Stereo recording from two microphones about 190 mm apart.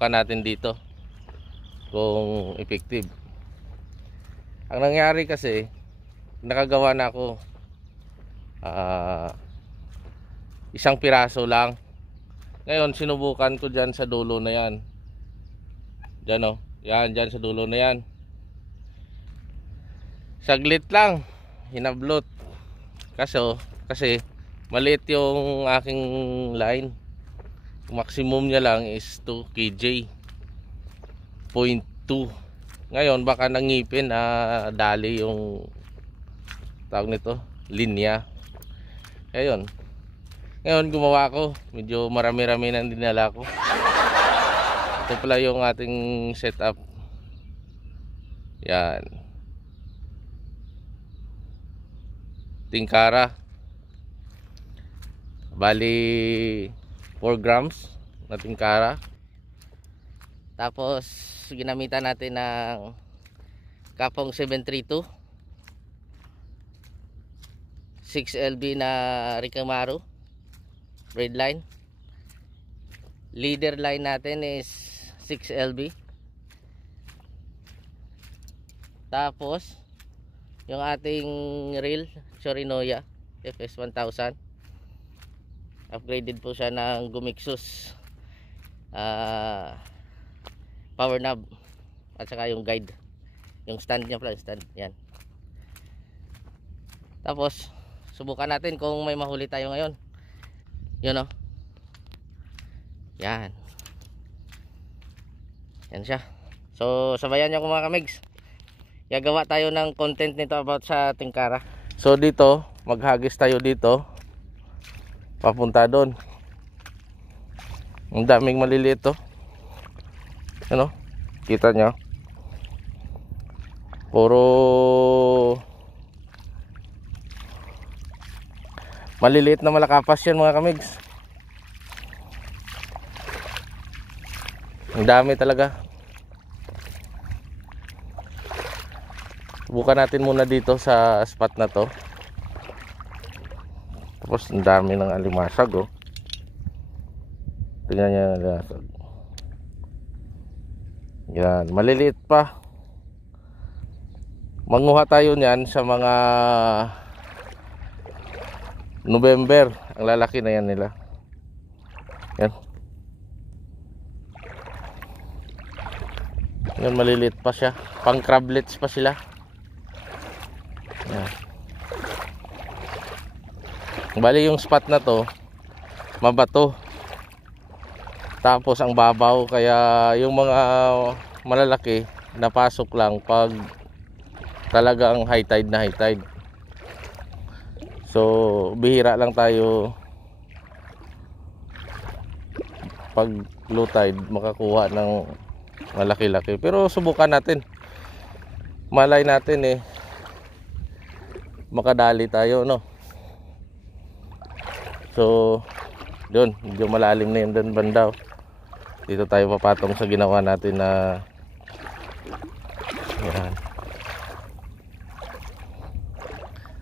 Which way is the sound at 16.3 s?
30° left (ahead or behind).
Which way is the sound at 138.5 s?
5° right (ahead or behind).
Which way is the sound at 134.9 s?
5° right (ahead or behind).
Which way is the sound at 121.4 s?
5° left (ahead or behind).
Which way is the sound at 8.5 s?
10° right (ahead or behind).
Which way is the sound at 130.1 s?
10° left (ahead or behind).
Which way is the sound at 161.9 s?
5° right (ahead or behind).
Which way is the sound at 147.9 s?
10° left (ahead or behind).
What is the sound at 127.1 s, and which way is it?
Boat, 5° left (ahead or behind).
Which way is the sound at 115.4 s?
15° left (ahead or behind).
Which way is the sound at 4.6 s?
10° right (ahead or behind).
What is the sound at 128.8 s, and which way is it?
Speech, 10° left (ahead or behind).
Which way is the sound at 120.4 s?
Centre (ahead or behind).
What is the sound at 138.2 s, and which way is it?
Boat, 25° right (ahead or behind).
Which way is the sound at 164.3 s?
Centre (ahead or behind).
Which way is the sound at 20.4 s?
5° left (ahead or behind).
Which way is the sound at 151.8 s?
10° left (ahead or behind).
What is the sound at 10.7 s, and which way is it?
Speech, 10° right (ahead or behind).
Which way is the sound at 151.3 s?
10° left (ahead or behind).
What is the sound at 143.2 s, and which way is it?
Rowboat, 5° left (ahead or behind).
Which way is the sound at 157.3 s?
5° right (ahead or behind).